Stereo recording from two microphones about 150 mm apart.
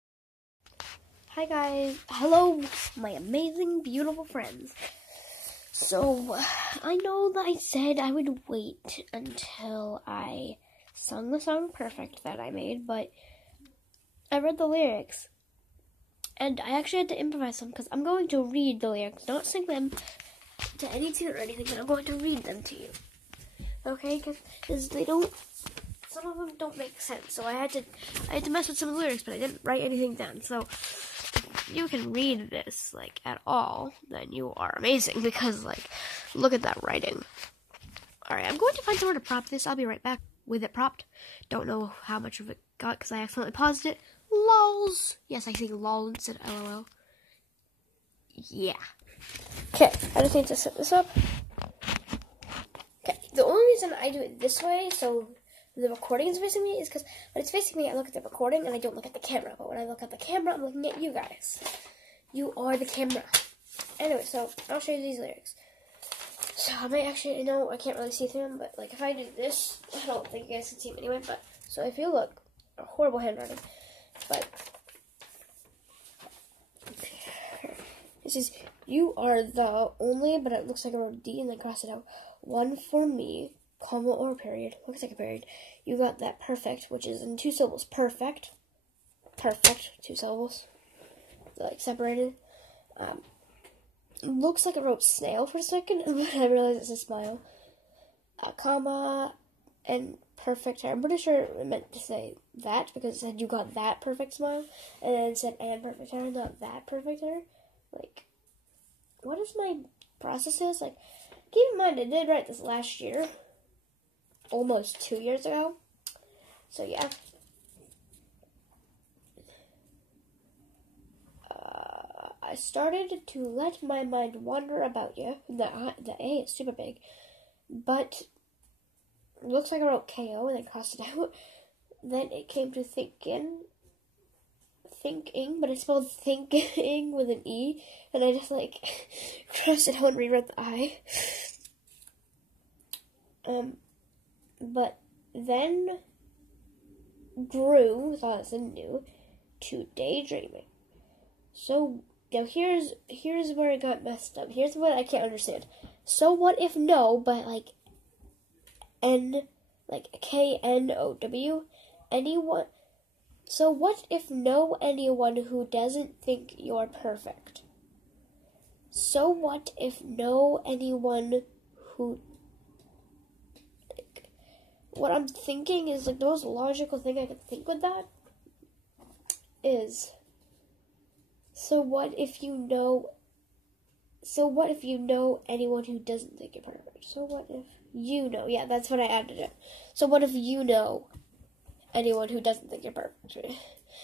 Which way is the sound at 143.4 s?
55° right (ahead or behind).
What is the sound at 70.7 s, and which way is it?
Speech, 35° right (ahead or behind).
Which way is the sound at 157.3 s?
45° right (ahead or behind).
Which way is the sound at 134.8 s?
55° right (ahead or behind).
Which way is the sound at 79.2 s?
65° right (ahead or behind).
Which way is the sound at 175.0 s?
40° right (ahead or behind).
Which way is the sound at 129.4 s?
55° right (ahead or behind).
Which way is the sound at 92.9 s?
50° right (ahead or behind).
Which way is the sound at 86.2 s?
60° right (ahead or behind).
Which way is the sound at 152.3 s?
60° right (ahead or behind).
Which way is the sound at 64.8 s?
30° right (ahead or behind).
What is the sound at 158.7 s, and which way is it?
A woman's voice, 45° right (ahead or behind).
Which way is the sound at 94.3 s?
60° right (ahead or behind).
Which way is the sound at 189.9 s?
30° right (ahead or behind).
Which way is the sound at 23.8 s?
15° left (ahead or behind).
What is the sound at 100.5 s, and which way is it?
Speech, 55° right (ahead or behind).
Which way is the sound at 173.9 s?
40° right (ahead or behind).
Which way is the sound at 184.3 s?
55° right (ahead or behind).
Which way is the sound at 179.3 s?
55° right (ahead or behind).